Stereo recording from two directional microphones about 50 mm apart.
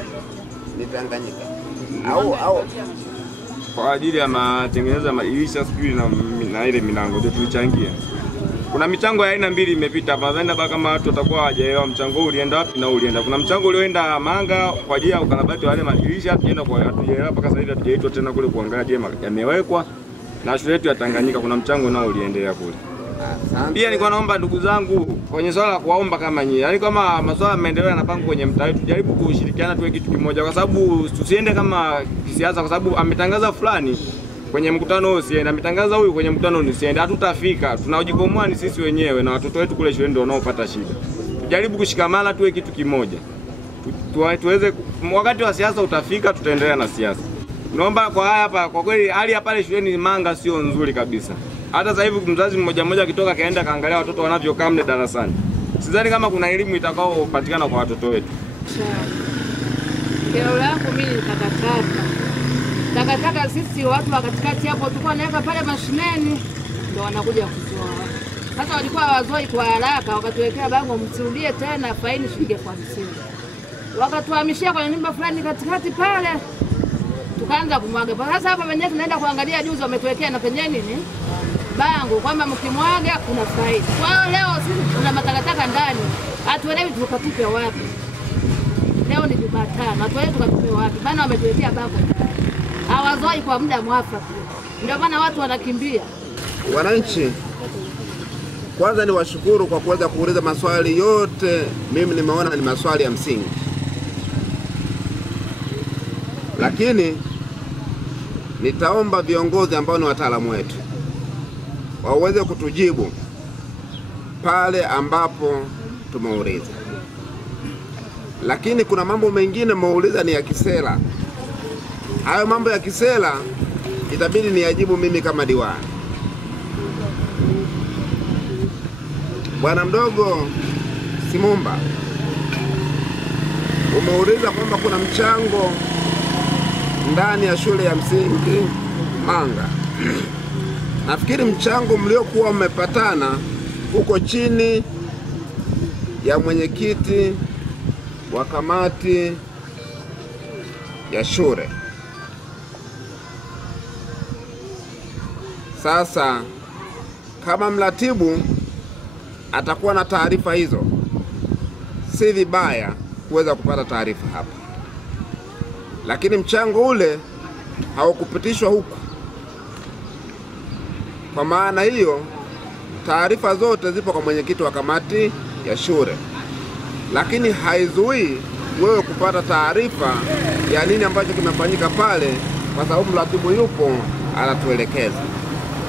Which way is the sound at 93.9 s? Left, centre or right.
Centre.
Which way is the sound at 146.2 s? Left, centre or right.
Centre.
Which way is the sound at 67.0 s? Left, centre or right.
Left.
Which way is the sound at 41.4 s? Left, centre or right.
Centre.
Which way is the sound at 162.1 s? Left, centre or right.
Centre.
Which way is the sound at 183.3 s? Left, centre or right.
Right.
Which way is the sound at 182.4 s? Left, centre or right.
Right.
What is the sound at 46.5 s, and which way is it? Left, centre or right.
A man's voice, centre.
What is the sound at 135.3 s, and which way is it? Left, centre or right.
Vehicle, right.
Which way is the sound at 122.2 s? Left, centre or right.
Centre.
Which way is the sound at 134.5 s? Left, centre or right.
Right.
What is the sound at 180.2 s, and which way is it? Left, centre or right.
Speech, right.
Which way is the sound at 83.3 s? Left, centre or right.
Centre.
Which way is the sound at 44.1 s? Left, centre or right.
Centre.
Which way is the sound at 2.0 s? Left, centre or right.
Right.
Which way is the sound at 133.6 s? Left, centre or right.
Right.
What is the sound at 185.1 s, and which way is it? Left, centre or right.
Vehicle, right.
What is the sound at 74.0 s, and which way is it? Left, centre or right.
Speech, centre.